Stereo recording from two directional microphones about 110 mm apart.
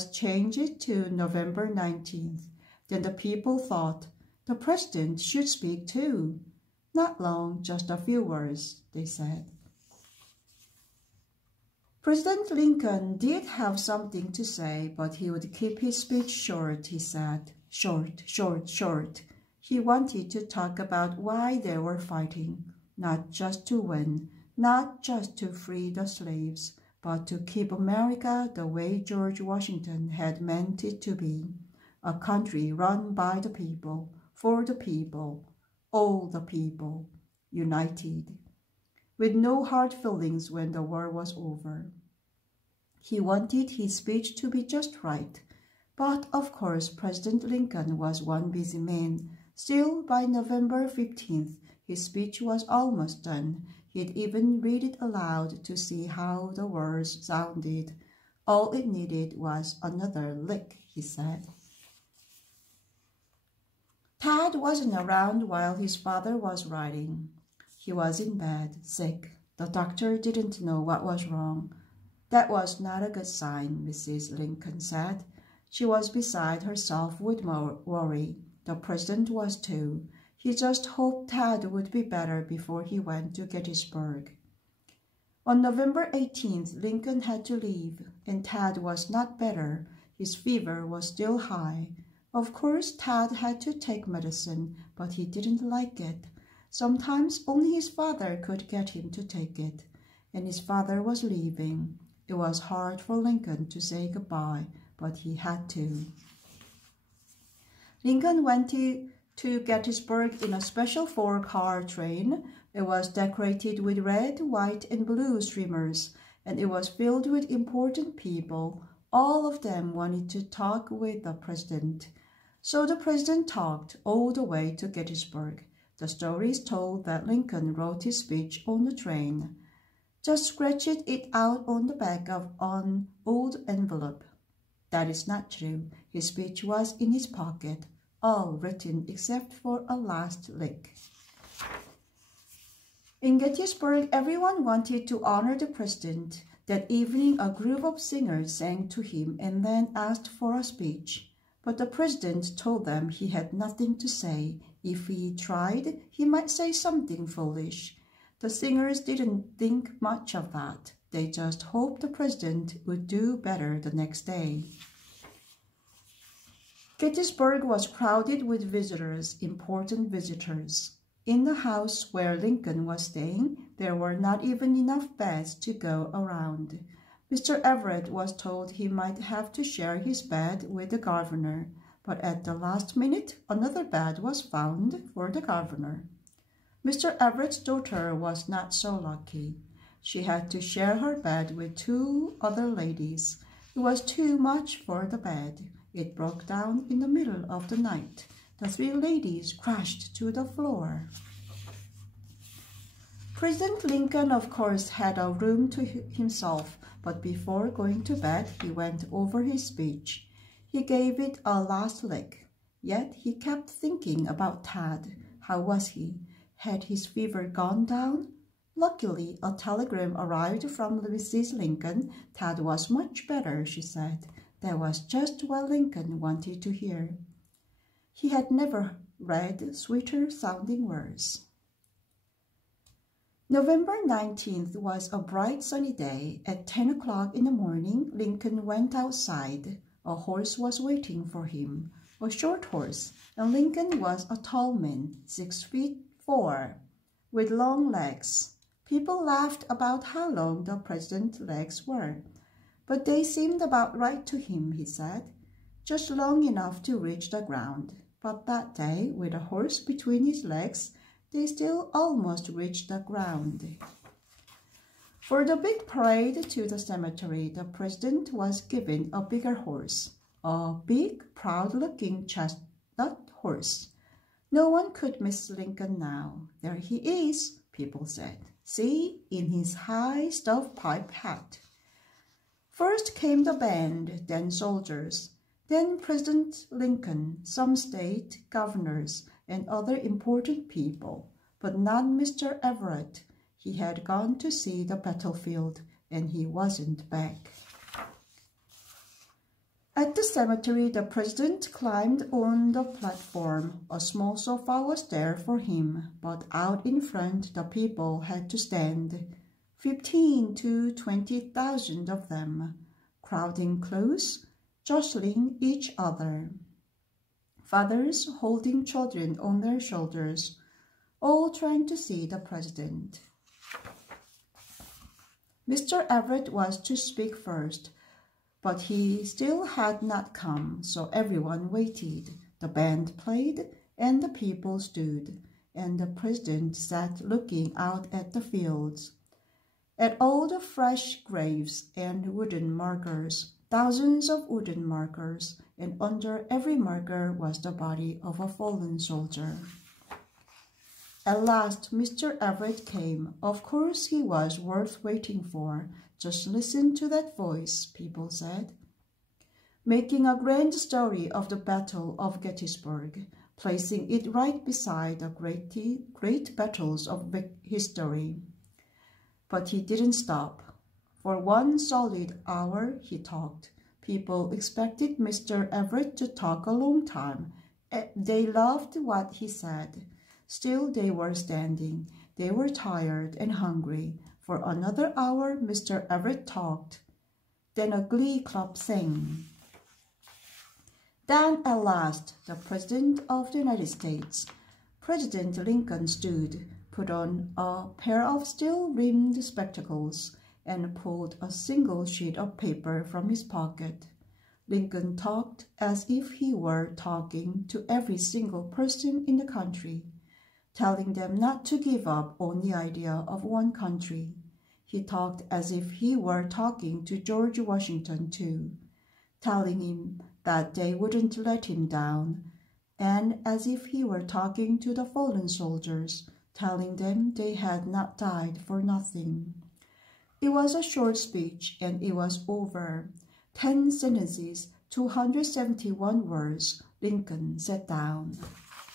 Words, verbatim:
changed it to November nineteenth. Then the people thought, the president should speak too. Not long, just a few words, they said. President Lincoln did have something to say, but he would keep his speech short, he said. Short, short, short. He wanted to talk about why they were fighting, not just to win, not just to free the slaves, but to keep America the way George Washington had meant it to be, a country run by the people, for the people, all the people, united, with no hard feelings when the war was over. He wanted his speech to be just right, but of course President Lincoln was one busy man. Still, by November fifteenth, his speech was almost done. He'd even read it aloud to see how the words sounded. All it needed was another lick, he said. Tad wasn't around while his father was writing. He was in bed, sick. The doctor didn't know what was wrong. That was not a good sign, Missus Lincoln said. She was beside herself with worry. The president was too. He just hoped Tad would be better before he went to Gettysburg. On November eighteenth, Lincoln had to leave, and Tad was not better. His fever was still high. Of course, Tad had to take medicine, but he didn't like it. Sometimes only his father could get him to take it, and his father was leaving. It was hard for Lincoln to say goodbye, but he had to. Lincoln went to, to Gettysburg in a special four-car train. It was decorated with red, white, and blue streamers, and it was filled with important people. All of them wanted to talk with the president. So the president talked all the way to Gettysburg. The stories told that Lincoln wrote his speech on the train. Just scratched it out on the back of an old envelope. That is not true. His speech was in his pocket, all written except for a last lick. In Gettysburg, everyone wanted to honor the president. That evening, a group of singers sang to him and then asked for a speech. But the president told them he had nothing to say. If he tried, he might say something foolish. The singers didn't think much of that. They just hoped the president would do better the next day. Gettysburg was crowded with visitors, important visitors. In the house where Lincoln was staying, there were not even enough beds to go around. Mister Everett was told he might have to share his bed with the governor, but at the last minute, another bed was found for the governor. Mister Everett's daughter was not so lucky. She had to share her bed with two other ladies. It was too much for the bed. It broke down in the middle of the night. The three ladies crashed to the floor. President Lincoln, of course, had a room to himself, but before going to bed, he went over his speech. He gave it a last lick. Yet he kept thinking about Tad. How was he? Had his fever gone down? Luckily, a telegram arrived from Missus Lincoln. Tad was much better, she said. That was just what Lincoln wanted to hear. He had never read sweeter-sounding words. November nineteenth was a bright sunny day. At ten o'clock in the morning, Lincoln went outside. A horse was waiting for him, a short horse, and Lincoln was a tall man, six feet four, with long legs. People laughed about how long the president's legs were, but they seemed about right to him, he said, just long enough to reach the ground. But that day, with a horse between his legs, they still almost reached the ground. For the big parade to the cemetery, the president was given a bigger horse, a big, proud-looking chestnut horse. No one could miss Lincoln now. There he is, people said. See, in his high stovepipe hat. First came the band, then soldiers, then President Lincoln, some state governors, and other important people, but not Mister Everett. He had gone to see the battlefield, and he wasn't back. At the cemetery, the president climbed on the platform. A small sofa was there for him, but out in front the people had to stand, fifteen to twenty thousand of them, crowding close, jostling each other. Fathers holding children on their shoulders, all trying to see the president. Mister Everett was to speak first, but he still had not come, so everyone waited. The band played, and the people stood, and the president sat looking out at the fields, at all the fresh graves and wooden markers, thousands of wooden markers, and under every marker was the body of a fallen soldier. At last, Mister Everett came. Of course, he was worth waiting for. Just listen to that voice, people said. Making a grand story of the Battle of Gettysburg, placing it right beside the great, great battles of history. But he didn't stop. For one solid hour, he talked. People expected Mister Everett to talk a long time. They loved what he said. Still, they were standing. They were tired and hungry. For another hour, Mister Everett talked. Then a glee club sang. Then, at last, the President of the United States, President Lincoln, stood, put on a pair of steel-rimmed spectacles, and pulled a single sheet of paper from his pocket. Lincoln talked as if he were talking to every single person in the country, telling them not to give up on the idea of one country. He talked as if he were talking to George Washington too, telling him that they wouldn't let him down, and as if he were talking to the fallen soldiers, telling them they had not died for nothing. It was a short speech, and it was over. Ten sentences, two hundred seventy-one words. Lincoln sat down.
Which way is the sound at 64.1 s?
35° left (ahead or behind).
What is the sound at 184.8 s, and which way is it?
Speech, 35° left (ahead or behind).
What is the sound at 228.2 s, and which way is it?
Speech, 30° left (ahead or behind).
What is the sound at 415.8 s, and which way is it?
Speech, 40° left (ahead or behind).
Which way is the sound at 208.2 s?
35° left (ahead or behind).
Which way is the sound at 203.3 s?
40° left (ahead or behind).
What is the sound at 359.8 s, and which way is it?
Speech, 35° left (ahead or behind).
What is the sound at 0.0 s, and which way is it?
Speech, 35° left (ahead or behind).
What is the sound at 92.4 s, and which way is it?
Speech, 35° left (ahead or behind).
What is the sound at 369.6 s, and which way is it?
A woman's voice, 35° left (ahead or behind).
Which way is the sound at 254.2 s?
40° left (ahead or behind).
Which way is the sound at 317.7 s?
40° left (ahead or behind).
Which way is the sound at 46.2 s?
35° left (ahead or behind).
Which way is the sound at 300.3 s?
35° left (ahead or behind).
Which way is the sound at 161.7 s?
35° left (ahead or behind).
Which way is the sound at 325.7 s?
45° left (ahead or behind).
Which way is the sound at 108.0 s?
35° left (ahead or behind).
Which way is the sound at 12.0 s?
35° left (ahead or behind).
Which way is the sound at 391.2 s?
40° left (ahead or behind).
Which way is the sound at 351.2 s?
40° left (ahead or behind).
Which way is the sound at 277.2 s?
30° left (ahead or behind).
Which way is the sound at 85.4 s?
40° left (ahead or behind).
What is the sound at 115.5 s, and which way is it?
Speech, 30° left (ahead or behind).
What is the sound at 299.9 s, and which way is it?
A woman's voice, 35° left (ahead or behind).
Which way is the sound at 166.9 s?
35° left (ahead or behind).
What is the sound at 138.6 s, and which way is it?
Speech, 35° left (ahead or behind).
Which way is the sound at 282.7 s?
35° left (ahead or behind).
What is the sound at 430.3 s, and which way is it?
Speech, 40° left (ahead or behind).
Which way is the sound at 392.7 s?
40° left (ahead or behind).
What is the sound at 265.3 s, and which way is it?
Speech, 40° left (ahead or behind).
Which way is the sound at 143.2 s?
35° left (ahead or behind).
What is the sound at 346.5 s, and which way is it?
Speech, 40° left (ahead or behind).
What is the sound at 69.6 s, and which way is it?
A woman's voice, 35° left (ahead or behind).